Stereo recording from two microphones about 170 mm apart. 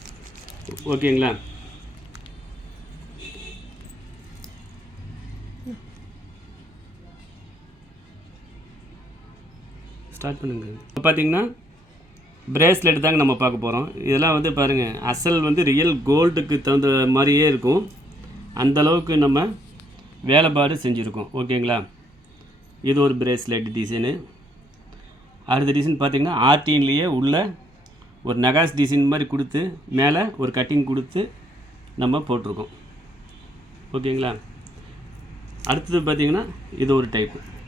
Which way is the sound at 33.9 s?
35° right (ahead or behind).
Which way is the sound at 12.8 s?
15° right (ahead or behind).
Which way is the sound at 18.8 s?
20° right (ahead or behind).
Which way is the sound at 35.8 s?
25° right (ahead or behind).